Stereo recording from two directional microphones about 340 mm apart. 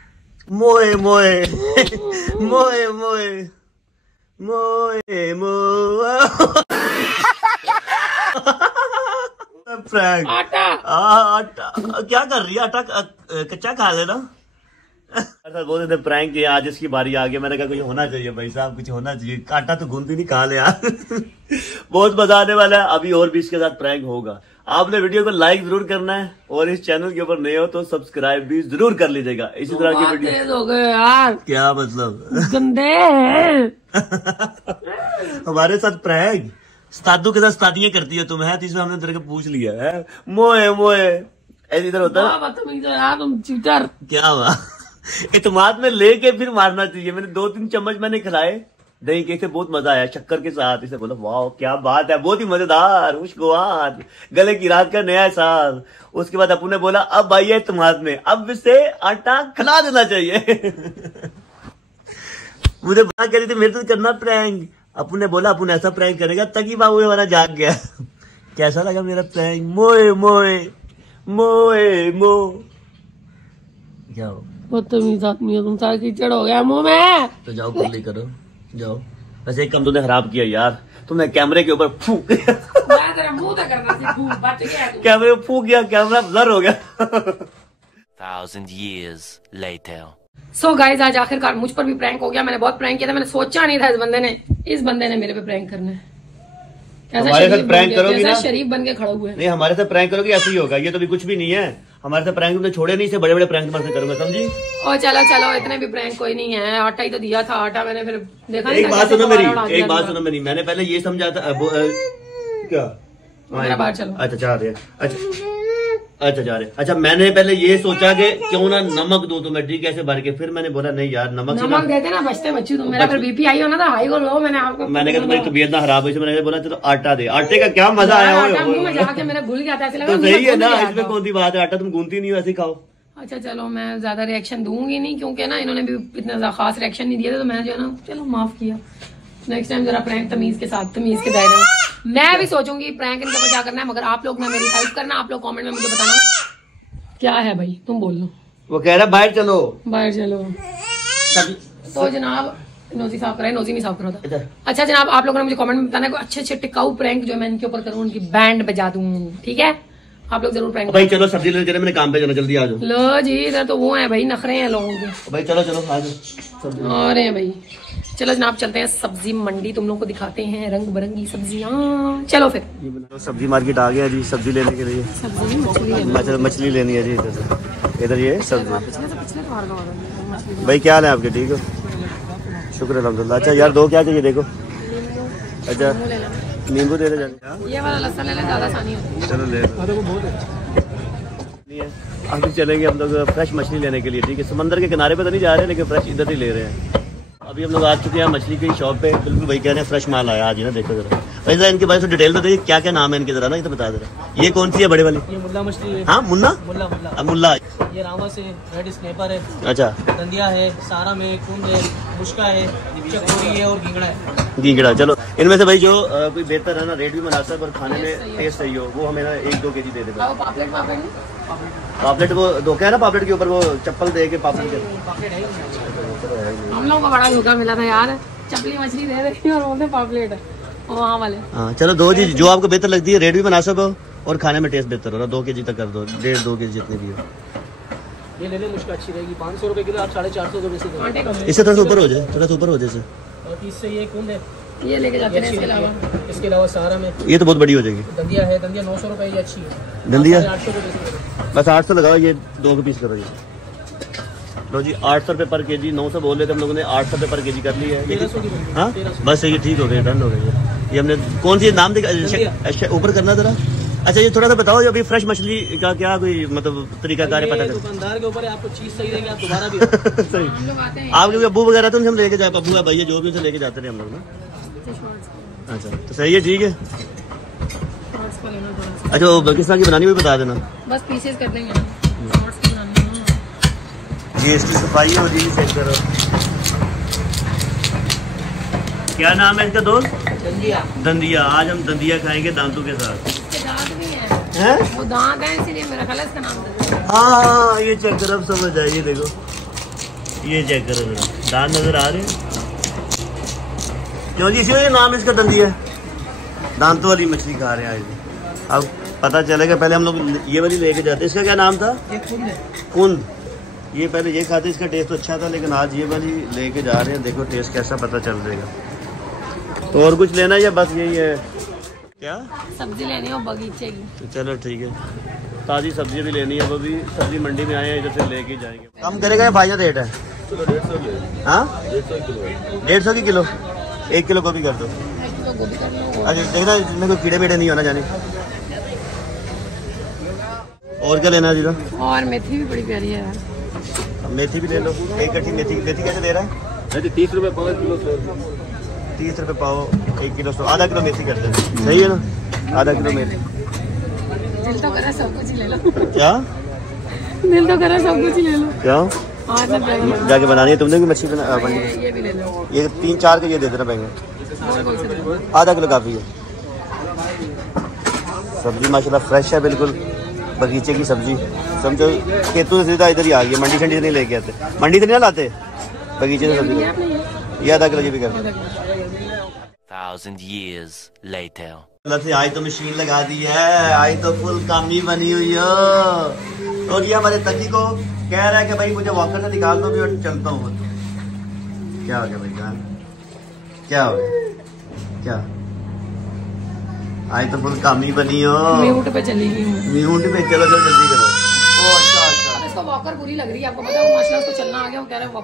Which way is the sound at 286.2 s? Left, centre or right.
Centre.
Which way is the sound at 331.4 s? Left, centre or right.
Centre.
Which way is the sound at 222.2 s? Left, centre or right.
Centre.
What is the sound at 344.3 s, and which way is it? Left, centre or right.
A man's voice, centre.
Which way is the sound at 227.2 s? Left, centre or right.
Centre.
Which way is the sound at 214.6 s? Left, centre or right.
Centre.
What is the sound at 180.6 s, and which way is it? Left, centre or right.
A woman's voice, centre.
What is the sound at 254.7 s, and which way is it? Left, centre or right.
Speech, centre.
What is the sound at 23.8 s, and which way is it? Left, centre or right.
A man's voice, centre.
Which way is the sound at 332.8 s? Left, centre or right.
Centre.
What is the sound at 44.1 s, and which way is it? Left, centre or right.
A man's voice, centre.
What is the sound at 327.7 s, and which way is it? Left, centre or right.
A man's voice, centre.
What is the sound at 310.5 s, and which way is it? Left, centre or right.
Speech, centre.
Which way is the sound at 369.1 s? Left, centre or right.
Centre.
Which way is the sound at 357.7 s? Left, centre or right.
Centre.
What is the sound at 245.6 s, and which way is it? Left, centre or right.
A woman's voice, left.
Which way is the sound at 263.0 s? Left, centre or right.
Centre.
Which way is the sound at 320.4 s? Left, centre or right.
Centre.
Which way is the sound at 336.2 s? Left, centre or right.
Centre.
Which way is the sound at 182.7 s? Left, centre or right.
Centre.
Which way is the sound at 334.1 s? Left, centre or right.
Centre.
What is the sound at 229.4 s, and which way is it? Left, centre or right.
A man's voice, centre.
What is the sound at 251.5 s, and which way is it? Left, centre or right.
Speech, centre.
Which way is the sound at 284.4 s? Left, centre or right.
Centre.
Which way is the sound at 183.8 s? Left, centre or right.
Centre.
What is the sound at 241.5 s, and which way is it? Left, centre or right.
Speech, centre.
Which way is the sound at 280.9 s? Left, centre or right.
Left.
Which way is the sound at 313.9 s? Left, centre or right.
Centre.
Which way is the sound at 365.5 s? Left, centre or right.
Centre.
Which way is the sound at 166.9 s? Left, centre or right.
Centre.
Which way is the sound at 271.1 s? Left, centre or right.
Centre.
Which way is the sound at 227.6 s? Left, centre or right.
Centre.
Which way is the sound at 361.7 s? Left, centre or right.
Right.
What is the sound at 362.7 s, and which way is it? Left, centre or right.
Speech, centre.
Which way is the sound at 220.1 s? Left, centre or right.
Centre.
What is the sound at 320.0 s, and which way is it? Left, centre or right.
Speech, centre.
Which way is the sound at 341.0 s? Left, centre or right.
Centre.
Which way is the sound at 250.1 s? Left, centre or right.
Centre.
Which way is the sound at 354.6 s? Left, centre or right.
Right.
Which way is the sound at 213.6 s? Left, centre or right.
Centre.